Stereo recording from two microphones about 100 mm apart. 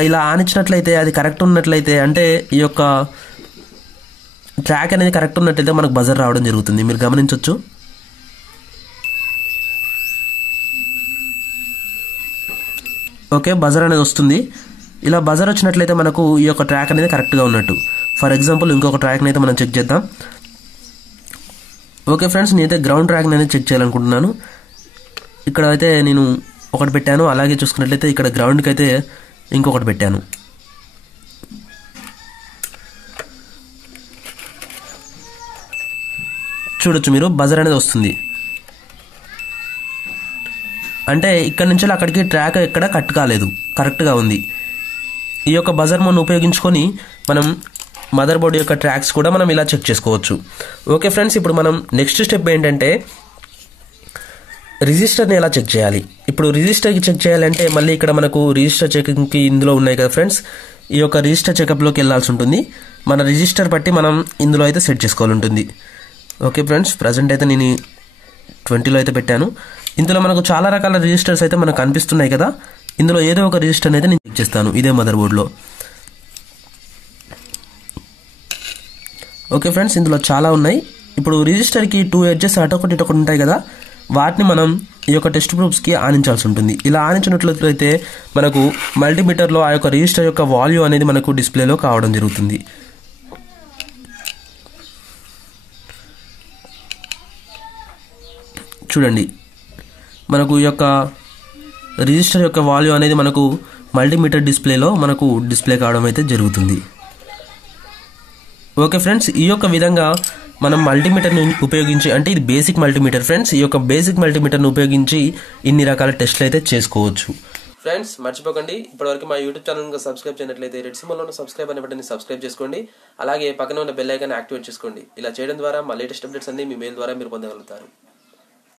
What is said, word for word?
ఇలా ఆనిచ్చినట్లయితే అది కరెక్ట్ ఉన్నట్లయితే, అంటే ఈ యొక్క ట్రాక్ అనేది కరెక్ట్ ఉన్నట్లయితే మనకు బజర్ రావడం జరుగుతుంది. మీరు గమనించవచ్చు. ఓకే, బజర్ అనేది వస్తుంది. ఇలా బజర్ వచ్చినట్లయితే మనకు ఈ యొక్క ట్రాక్ అనేది కరెక్ట్గా ఉన్నట్టు. ఫర్ ఎగ్జాంపుల్ ఇంకొక ట్రాక్ని అయితే మనం చెక్ చేద్దాం. ఓకే ఫ్రెండ్స్, నేనైతే గ్రౌండ్ ట్రాక్ని అనేది చెక్ చేయాలనుకుంటున్నాను. ఇక్కడ అయితే నేను ఒకటి పెట్టాను. అలాగే చూసుకున్నట్లయితే ఇక్కడ గ్రౌండ్కి అయితే ఇంకొకటి పెట్టాను. చూడొచ్చు మీరు, బజర్ అనేది వస్తుంది. అంటే ఇక్కడ నుంచి అక్కడికి ట్రాక్ ఎక్కడ కట్ కాలేదు, కరెక్ట్గా ఉంది. ఈ యొక్క బజర్ మోడ్ను ఉపయోగించుకొని మనం మదర్ బోర్డ్ యొక్క ట్రాక్స్ కూడా మనం ఇలా చెక్ చేసుకోవచ్చు. ఓకే ఫ్రెండ్స్, ఇప్పుడు మనం నెక్స్ట్ స్టెప్ ఏంటంటే రిజిస్టర్ని ఎలా చెక్ చేయాలి. ఇప్పుడు రిజిస్టర్కి చెక్ చేయాలంటే మళ్ళీ ఇక్కడ మనకు రిజిస్టర్ చెకింగ్కి ఇందులో ఉన్నాయి కదా ఫ్రెండ్స్, ఈ యొక్క రిజిస్టర్ చెకప్లోకి వెళ్ళాల్సి ఉంటుంది. మన రిజిస్టర్ బట్టి మనం ఇందులో అయితే సెట్ చేసుకోవాలి ఉంటుంది. ఓకే ఫ్రెండ్స్, ప్రజెంట్ అయితే నేను ట్వంటీలో అయితే పెట్టాను. ఇందులో మనకు చాలా రకాల రిజిస్టర్స్ అయితే మనకు కనిపిస్తున్నాయి కదా. ఇందులో ఏదో ఒక రిజిస్టర్ అయితే నేను చెక్ చేస్తాను ఇదే మదర్ బోర్డ్లో. ఓకే ఫ్రెండ్స్, ఇందులో చాలా ఉన్నాయి. ఇప్పుడు రిజిస్టర్కి టూ ఎడ్జెస్ అటొకటి ఇటొకటి ఉంటాయి కదా, వాటిని మనం ఈ యొక్క టెస్ట్ ప్రూఫ్స్కి ఆనించాల్సి ఉంటుంది. ఇలా ఆనించినట్లయితే మనకు మల్టీమీటర్లో ఆ యొక్క రిజిస్టర్ యొక్క వాల్యూ అనేది మనకు డిస్ప్లేలో కావడం జరుగుతుంది. చూడండి, మనకు ఈ యొక్క రిజిస్టర్ యొక్క వాల్యూ అనేది మనకు మల్టీమీటర్ డిస్ప్లేలో మనకు డిస్ప్లే కావడం అయితే జరుగుతుంది. ఓకే ఫ్రెండ్స్, ఈ యొక్క విధంగా మనం మల్టీమీటర్ని ఉపయోగించి, అంటే ఇది బేసిక్ మల్టీమీటర్ ఫ్రెండ్స్, ఈ యొక్క బేసిక్ మల్టీమీటర్ని ఉపయోగించి ఇన్ని రకాల టెస్ట్లు అయితే చేసుకోవచ్చు. ఫ్రెండ్స్ మర్చిపోకండి, ఇప్పటివరకు మా YouTube channel subscribe చేయనట్లయితే red symbol ఉన్న సబ్స్క్రైబ్ అనే బటన్ని సబ్స్క్రైబ్ చేసుకోండి. అలాగే పక్కన ఉన్న బెల్ ఐకాన్ యాక్టివేట్ చేసుకోండి. ఇలా చేయడం ద్వారా మా లేటెస్ట్ అప్డేట్స్ అన్ని మీ మెయిల్ ద్వారా మీరు పొందగలుగుతారు.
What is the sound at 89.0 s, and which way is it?
Speech, 25° right (ahead or behind).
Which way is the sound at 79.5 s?
30° right (ahead or behind).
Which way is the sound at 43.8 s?
15° right (ahead or behind).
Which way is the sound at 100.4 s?
20° right (ahead or behind).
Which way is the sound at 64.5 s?
15° right (ahead or behind).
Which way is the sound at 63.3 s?
15° right (ahead or behind).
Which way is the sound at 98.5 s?
15° right (ahead or behind).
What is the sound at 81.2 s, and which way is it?
Speech, 20° right (ahead or behind).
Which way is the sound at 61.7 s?
10° right (ahead or behind).